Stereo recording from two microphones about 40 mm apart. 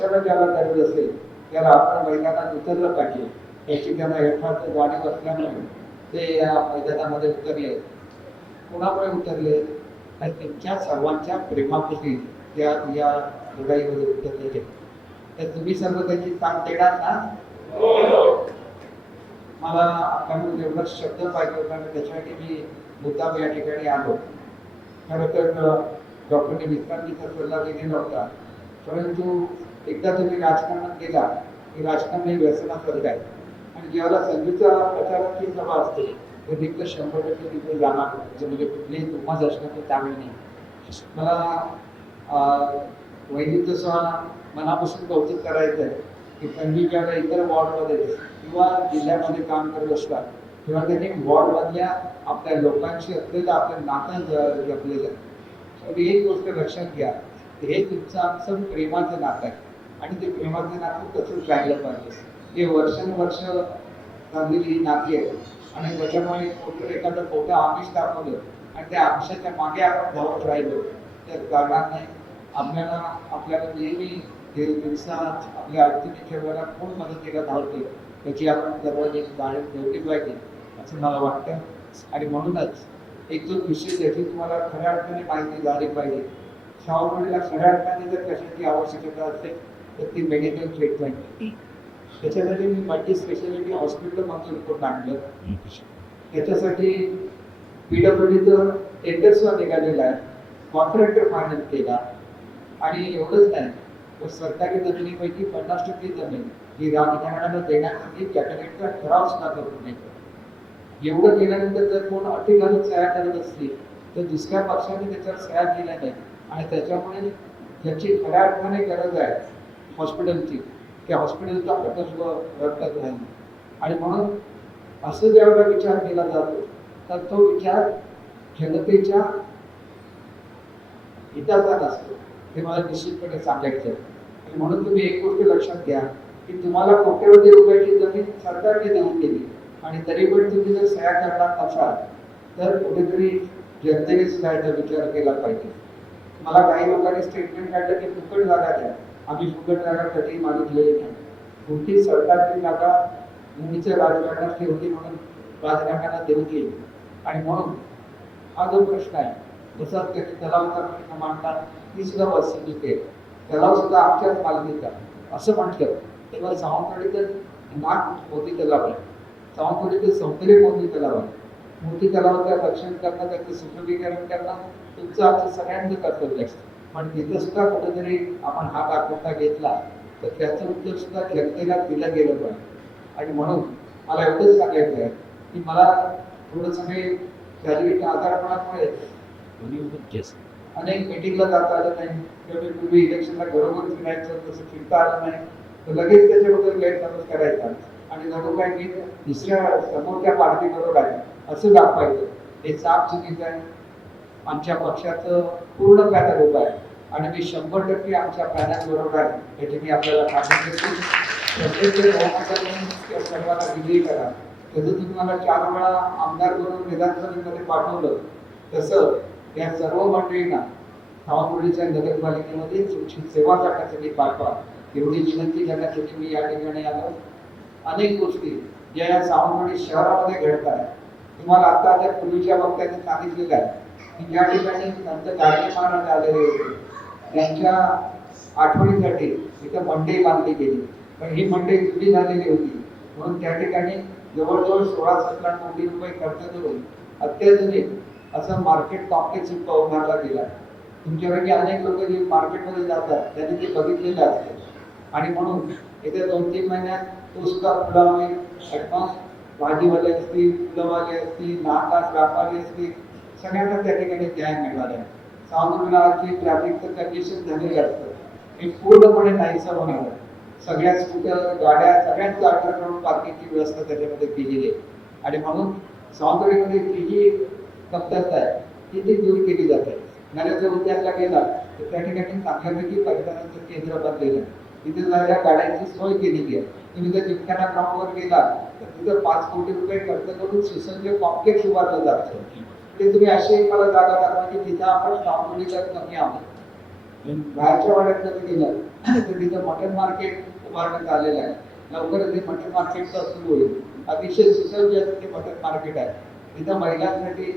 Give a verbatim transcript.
ज्याला गरज असेल त्याला आपण मैदानात उतरलं पाहिजे याची त्यांना यथार्थ जाणीव असल्यामुळे ते या मैदानामध्ये उतरले. कोणामुळे उतरले आणि त्यांच्या सर्वांच्या प्रेमापोटी त्या या लढाईमध्ये उतरलेले. तर तुम्ही सर्व त्यांची साथ देणार ना? मला आपण एवढा शब्द पाहिजे होता आणि त्याच्यासाठी मी मुद्दाम या ठिकाणी आलो. खरं तर डॉक्टरने विश्रांतीचा सल्ला दिलेला होता, परंतु एकदा तुम्ही राजकारणात गेला की राजकारण हे व्यसनासारखं आहे आणि ज्यावेळेला संधीचा प्रचाराची सभा असते तर तिथं शंभर टक्के तिथे जाणार म्हणजे कुठलीही दुमाज असणं ते चांगलं नाही. मला वैदिक जसं मनापासून कौतुक करायचं आहे की त्यांनी ज्यावेळेला इतर वॉर्डमध्ये किंवा जिल्ह्यामध्ये काम करत असतात तेव्हा त्यांनी वॉर्डमधल्या आपल्या लोकांशी असलेलं आपलं नातं जपलेलं आहे. एक गोष्ट लक्षात घ्या, हे तुमचं आमचं प्रेमाचं नातं आहे आणि ते प्रेमाचं नातं तसंच राहिलं पाहिजे. हे वर्षानुवर्ष चाललेली ही नाती आहेत आणि त्याच्यामुळे कुठं एखादं खोटं आमिष दाखवलं आणि त्या आमिषाच्या मागे आपण धावत राहिलो तर करणार नाही. आपल्याला आपल्याला नेहमी दिवसात आपल्या अडचणीच्या वेळेला कोण मदतीला धावते त्याची आपण सर्वांनी जाणीव ठेवली पाहिजे असं मला वाटतं. आणि म्हणूनच एक दोन विषय ज्याची तुम्हाला खऱ्या अर्थाने माहिती झाली पाहिजे. शाहूवाडीला खऱ्या अर्थाने जर कशाची आवश्यकता असेल तर ती मेडिकल ट्रीटमेंट. त्याच्यासाठी मी मल्टी स्पेशालिटी हॉस्पिटल मंजूर करून आणलं. त्याच्यासाठी पी डब्ल्यू डीचं टेंडर सुद्धा निघालेलं आहे, कॉन्ट्रॅक्टर फायनल केला आणि एवढंच नाही तर सरकारी जमिनीपैकी पन्नास टक्के जमीन ही राजकारणाला देण्यासाठी कॅबिनेटचा ठराव सुद्धा करून येतो. एवढं केल्यानंतर जर कोण अटी घालून सह्या करत असतील तर दुसऱ्या पक्षाने त्याच्यावर सह्या केल्या नाही आणि त्याच्यामुळे ज्याची खऱ्या अर्थाने गरज आहे हॉस्पिटलची त्या हॉस्पिटलचा प्रकल्प रद्द राहील. आणि म्हणून असं ज्यावेळेला विचार केला जातो तर तो विचार जनतेच्या हिताचा नसतो हे मला निश्चितपणे सांगायचं आहे. आणि म्हणून तुम्ही एक गोष्ट लक्षात घ्या की तुम्हाला कोट्यवधी रुपयाची जमीन सरकारने देऊन दिली आणि तरी पण तुम्ही जर सह्या करणार नसाल तर कुठेतरी जनतेने सुद्धा याचा विचार केला पाहिजे. मला काही लोकांनी स्टेटमेंट काढलं की फुकट जागा द्या. आम्ही फुकट जागा कधीही मागितलेली नाही. कोणती सरकारची जागा मुलीच्या राजकारणात ठेवली म्हणून राजकारणाला देऊ गेली आणि म्हणून हा जो प्रश्न आहे, जसा तलावाचा प्रश्न मांडतात ती सुद्धा वैशिष्ट्य तलाव सुद्धा आमच्याच मालकीचा असं म्हटलं तेव्हा सावंतवाडीचं नाक मोती तलाव आहे, सावंतवाडीचं सौंदर्य मोती तलाव आहे. मोती तलावाचं रक्षण करणं, त्याचं सुशोभीकरण करणं तुमचं आमचं सगळ्यांचं कर्तव्य असतं. पण तिथं सुद्धा कुठेतरी आपण हा दाखवता घेतला तर त्याचं उत्तर सुद्धा जनतेला दिलं गेलं पाहिजे. आणि म्हणून मला एवढंच सांगायचं आहे की मला थोडंसं काही शारीरिक आजारपणामुळे अनेक मिटिंगला जाता आलं नाही किंवा मी पूर्वी इलेक्शनला घरोघर फिरायचं तसं फिरता आलं नाही तर लगेच त्याच्याबद्दल गैरसमज करायचा आणि जणू काय मी दुसऱ्या समोरच्या पार्टीबरोबर आहे असं दाखवायचं. हे साफ चुकीचं आहे. आमच्या पक्षाचं पूर्ण पॅनल उभं आहे आणि मी शंभर टक्के आमच्या पॅनल बरोबर आहे याची मी आपल्याला खात्री देतो. प्रत्येक सर्वांना विजयी करा. जसं तुम्हाला चार वेळा आमदार म्हणून विधानसभेमध्ये पाठवलं तसं या सर्व मंडळींना सावंतवाडीच्या नगरपालिकेमध्ये तुमची सेवा करण्यासाठी पाठवा एवढी विनंती करण्यासाठी मी या ठिकाणी आलो. अनेक गोष्टी ज्या या सावंतवाडी शहरामध्ये घडत आहेत तुम्हाला आता त्या पूर्वीच्या वक्त्यांनी सांगितलेलं आहे की ज्या ठिकाणी संत गाडगे महाराज आलेले होते त्यांच्या आठवणीसाठी इथं मंडई बांधली गेली. पण ही मंडई जुनी झालेली होती म्हणून त्या ठिकाणी जवळजवळ सोळा सतरा कोटी रुपये खर्च करून अत्याधुनिक असं मार्केट कॉम्प्लेक्स उभारला गेला. तुमच्यापैकी अनेक लोक जे मार्केटमध्ये जातात त्यांनी ते बघितलेलं असते आणि म्हणून येत्या दोन तीन महिन्यात तो सुद्धा खुला होईल. ॲडव्हान्स भाजीवाले असतील, फुलंवाले असतील, नाकास व्यापारी असतील सगळ्यांना त्या ठिकाणी न्याय मिळणार आहे. सावंतवाडीची ट्रॅफिकचं कंडिशन झालेलं असतं हे पूर्णपणे नाहीसं होणार आहे. सगळ्या स्कूटर गाड्या सगळ्यांचं अंडरग्राऊंड पार्किंगची व्यवस्था त्याच्यामध्ये केलेली आहे आणि म्हणून सावंतवाडीमध्ये ती जी कमतरता आहे ती ती दूर केली जाते. नरेंद्र उद्यानला गेला तर त्या ठिकाणी चांगल्यापैकी पर्यटनाचं केंद्र बनलेलं आहे. तिथे जायला गाड्यांची सोय केलेली आहे. तुम्ही जर जिमखाना ग्राउंडवर गेला तर तिथं पाच कोटी रुपये खर्च करून सुसज्ज कॉम्प्लेक्स उभारलं जातं. ते तुम्ही अशी मला जागा दाखवा की तिथं आपण सावंतवाडीला कमी आहोत. बाहेरच्या वाड्यात जर गेलं तर तिथं मटन मार्केट उभारण्यात आलेलं आहे. लवकरच हे मटन मार्केटचं सुरू होईल. अतिशय सुसज्ज ते मटन मार्केट आहे. तिथं महिलांसाठी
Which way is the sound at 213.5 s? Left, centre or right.
Right.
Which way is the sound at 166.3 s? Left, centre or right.
Centre.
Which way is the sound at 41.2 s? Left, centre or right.
Centre.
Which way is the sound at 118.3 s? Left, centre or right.
Centre.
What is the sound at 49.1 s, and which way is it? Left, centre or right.
Speech, centre.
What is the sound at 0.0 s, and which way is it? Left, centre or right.
A man's voice, centre.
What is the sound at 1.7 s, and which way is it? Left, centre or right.
A man's voice, centre.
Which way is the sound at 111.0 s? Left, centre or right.
Centre.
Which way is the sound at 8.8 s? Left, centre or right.
Centre.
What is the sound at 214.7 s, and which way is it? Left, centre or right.
A man's voice, centre.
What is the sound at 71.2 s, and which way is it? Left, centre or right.
A man's voice, centre.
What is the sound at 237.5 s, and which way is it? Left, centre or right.
A man's voice, centre.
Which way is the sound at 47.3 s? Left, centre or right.
Centre.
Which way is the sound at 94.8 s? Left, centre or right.
Centre.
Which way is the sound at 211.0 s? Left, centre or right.
Centre.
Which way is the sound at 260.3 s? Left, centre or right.
Centre.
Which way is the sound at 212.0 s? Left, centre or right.
Centre.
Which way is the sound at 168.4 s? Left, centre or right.
Centre.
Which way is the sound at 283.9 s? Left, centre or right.
Centre.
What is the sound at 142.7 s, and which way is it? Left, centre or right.
A man's voice, centre.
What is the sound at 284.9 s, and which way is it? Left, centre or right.
A man's voice, centre.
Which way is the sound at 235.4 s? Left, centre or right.
Centre.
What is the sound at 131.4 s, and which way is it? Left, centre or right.
A man's voice, centre.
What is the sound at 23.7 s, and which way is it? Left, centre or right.
A man's voice, centre.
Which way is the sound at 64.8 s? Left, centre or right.
Centre.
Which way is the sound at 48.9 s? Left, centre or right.
Centre.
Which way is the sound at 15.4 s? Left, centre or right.
Centre.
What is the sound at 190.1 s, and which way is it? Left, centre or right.
Speech, centre.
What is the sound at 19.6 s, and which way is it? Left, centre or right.
A man's voice, centre.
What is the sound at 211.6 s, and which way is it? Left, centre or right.
Speech, centre.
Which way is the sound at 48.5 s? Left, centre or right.
Centre.